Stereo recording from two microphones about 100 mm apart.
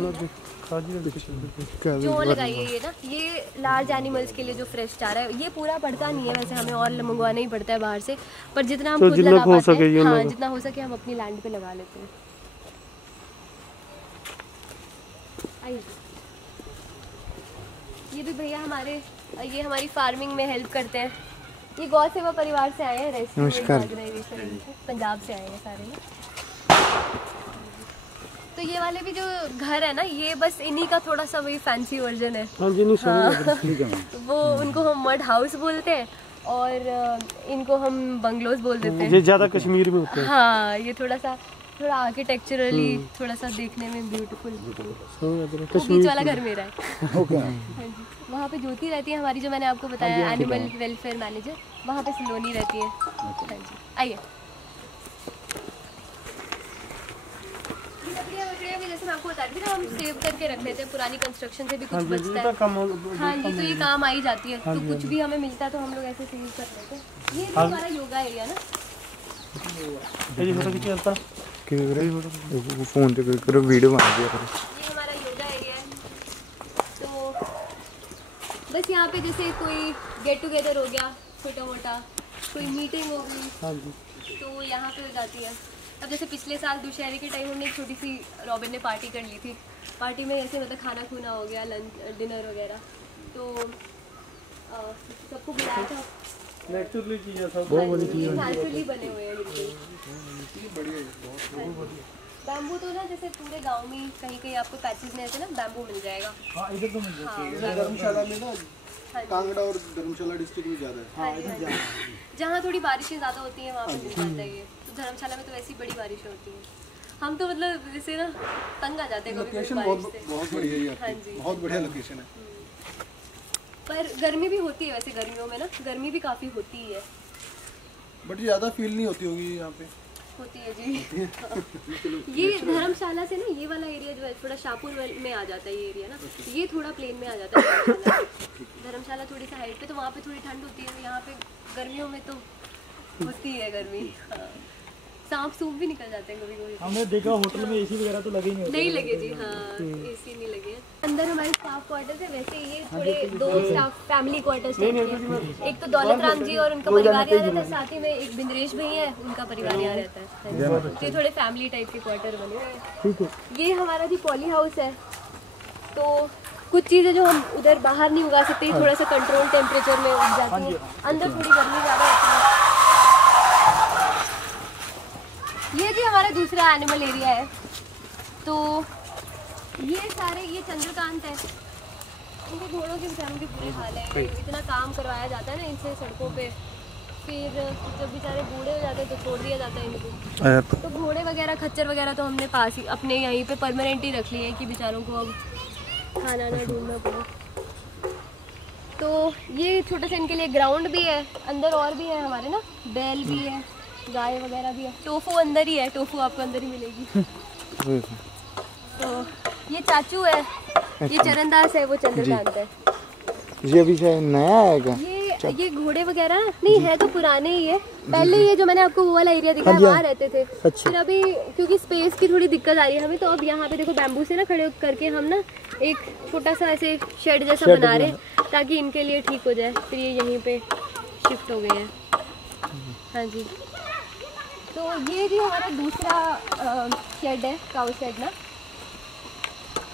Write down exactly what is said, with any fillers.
जो लगाइए ये ना, ये लार्ज एनिमल्स के लिए जो फ्रेश चारा है, ये पूरा पड़ता नहीं है वैसे, हमें और मंगवाना ही पड़ता है बाहर से, पर जितना हम तो खुद लगा पाते हैं, हाँ जितना हो सके हम अपनी लैंड पे लगा लेते हैं। आइए, ये भी भैया हमारे, ये हमारी फार्मिंग में हेल्प करते हैं। ये गौ सेवा परिवार से आए हैं, रेस्क्यू ऑर्गेनाइजेशन, पंजाब से आए हैं सारे ना। तो ये वाले भी जो घर है ना, ये बस इन्हीं का थोड़ा सा वही फैंसी वर्जन है। हाँ जी, हाँ। वो उनको हम मड हाउस बोलते हैं और इनको हम बंगलोज बोल देते हैं। ये ज्यादा कश्मीर में होते हैं। हाँ, ये थोड़ा सा थोड़ा आर्किटेक्चरली थोड़ा सा देखने में ब्यूटीफुल। बीच वाला घर मेरा है। वहाँ पे ज्योति रहती है हमारी, जो मैंने आपको बताया एनिमल वेलफेयर मैनेजर, वहाँ पे सिलोनी रहती है। हाँ जी, आइए। जैसे मैं आपको बता रही थी ना, हम सेव करके रख लेते हैं, पुरानी कंस्ट्रक्शन से भी कुछ बचता है। हाँ जी, तो ये काम आई जाती है, तो कुछ भी हमें मिलता है तो हम लोग ऐसे सेव कर लेते हैं। ये तो हमारा योगा एरिया ना। फोन पे करो, वीडियो बना दिया करो। ये हमारा योगा एरिया है, तो बस यहाँ पे जैसे कोई गेट टुगेदर हो गया छोटा मोटा, कोई मीटिंग हो गई, तो यहाँ पे हो जाती है। अब जैसे पिछले साल दुशहरे के टाइम हमने एक छोटी सी रॉबिन ने पार्टी कर ली थी। पार्टी में ऐसे मतलब खाना खूना हो गया, लंच डिनर वगैरह, तो सबको बुलाया था। नेचुरली चीज़ सब बहुत बड़ी चीज़ है, नेचुरली बने हुए हैं बिल्कुल। बैम्बू तो ना जैसे पूरे गांव में कहीं कहीं आपको पैचेज में ऐसे ना बैम्बू मिल जाएगा। हाँ, इधर तो मिल जाएगा। धर्मशाला में ना, कांगड़ा और धर्मशाला डिस्ट्रिक्ट में ज़्यादा है। हाँ, इधर ज़्यादा, जहाँ थोड़ी बारिशें ज़्यादा होती हैं वहाँ पे मिल जाता है ये। धर्मशाला में तो वैसी बड़ी बारिशें होती हैं, हम तो मतलब जैसे ना तंग आ जाते हैं कभी कभी बारिश से। बहुत बढ़िया है, हाँ जी, बहुत बढ़िया लोकेशन है। पर गर्मी भी होती है वैसे, गर्मियों में ना गर्मी भी काफ़ी होती है, बट ज़्यादा फील नहीं होती होगी यहाँ पे। होती है जी। ये धर्मशाला से ना ये वाला एरिया जो है थोड़ा शाहपुर में आ जाता है, ये एरिया ना, ये थोड़ा प्लेन में आ जाता है। धर्मशाला थोड़ी सा हाइट पे, तो वहाँ पे थोड़ी ठंड होती है, यहाँ पे गर्मियों में तो होती है गर्मी। हाँ, सांप सूप भी निकल जाते हैं कभी कभी। हमने देखा होटल में एसी वगैरह तो लगे नहीं, नहीं लगे जी। हाँ, एसी नहीं लगे। अंदर हमारे स्टाफ क्वार्टर्स है, वैसे ये थोड़े दो स्टाफ फैमिली क्वार्टर्स हैं। एक तो दौलत राम जी और उनका परिवार यहाँ रहता है, साथ ही में एक बिंद्रेश भैया है, उनका परिवार यहाँ रहता है। तो ये थोड़े फैमिली टाइप के क्वार्टर बने हुए हैं। ये हमारा जी पॉली हाउस है, तो कुछ चीज़ें जो हम उधर बाहर नहीं उगा सकते, थोड़ा सा कंट्रोल टेम्परेचर में उग जाती है, अंदर थोड़ी गर्मी ज़्यादा होती है। ये जी हमारा दूसरा एनिमल एरिया है, तो ये सारे ये चंद्रकांत है, इनके घोड़ों के बेचारों के बुरे हाल है, इतना काम करवाया जाता है ना इनसे सड़कों पे, फिर जब बेचारे बूढ़े हो जाते हैं तो छोड़ दिया जाता है इनको। तो घोड़े वगैरह खच्चर वगैरह तो हमने पास ही अपने यहीं पे परमानेंट ही रख लिए हैं कि बेचारों को अब खाना ना ढूंढना पड़े। तो ये छोटा सा इनके लिए ग्राउंड भी है, अंदर और भी है हमारे ना, बैल भी है, गाय वगैरह भी है, टोफू अंदर ही है, टोफू आपको अंदर ही मिलेगी। तो ये चाचू है, ये चरणदास है, वो चंद्रकांत है। ये अभी नया आएगा। ये ये घोड़े वगैरह नहीं है तो पुराने ही है, पहले ये जो मैंने आपको वो वाला एरिया दिखाया वहाँ रहते थे। अच्छा। फिर अभी क्योंकि स्पेस की थोड़ी दिक्कत आ रही है हमें, तो अब यहाँ पे देखो बैम्बू से ना खड़े करके हम ना एक छोटा सा ऐसे शेड जैसा बना रहे हैं ताकि इनके लिए ठीक हो जाए। फिर ये यहीं पे शिफ्ट हो गए हैं। हाँ जी, तो ये भी हमारा दूसरा शेड है, काउ शेड ना।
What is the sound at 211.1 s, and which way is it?
Speech, 40° right (ahead or behind).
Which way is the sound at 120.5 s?
15° left (ahead or behind).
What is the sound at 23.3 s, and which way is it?
Speech, 25° left (ahead or behind).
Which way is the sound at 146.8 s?
30° right (ahead or behind).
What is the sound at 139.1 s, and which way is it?
Speech, 5° right (ahead or behind).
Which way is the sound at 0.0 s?
35° left (ahead or behind).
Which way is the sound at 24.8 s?
15° left (ahead or behind).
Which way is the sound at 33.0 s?
30° left (ahead or behind).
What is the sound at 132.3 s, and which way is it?
A woman's voice, 15° right (ahead or behind).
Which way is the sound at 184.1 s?
70° left (ahead or behind).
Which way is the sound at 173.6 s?
10° right (ahead or behind).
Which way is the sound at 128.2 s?
15° left (ahead or behind).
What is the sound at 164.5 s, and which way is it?
Speech, 55° left (ahead or behind).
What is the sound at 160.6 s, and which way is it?
A woman's voice, 45° right (ahead or behind).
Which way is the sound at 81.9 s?
45° left (ahead or behind).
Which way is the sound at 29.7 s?
10° left (ahead or behind).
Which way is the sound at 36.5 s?
5° left (ahead or behind).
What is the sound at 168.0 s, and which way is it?
Speech, 55° left (ahead or behind).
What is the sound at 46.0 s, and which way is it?
Speech, centre (ahead or behind).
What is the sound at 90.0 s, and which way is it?
Speech, 25° left (ahead or behind).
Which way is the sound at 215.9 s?
50° right (ahead or behind).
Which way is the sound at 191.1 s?
35° left (ahead or behind).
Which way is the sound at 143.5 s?
15° left (ahead or behind).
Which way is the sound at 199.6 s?
25° right (ahead or behind).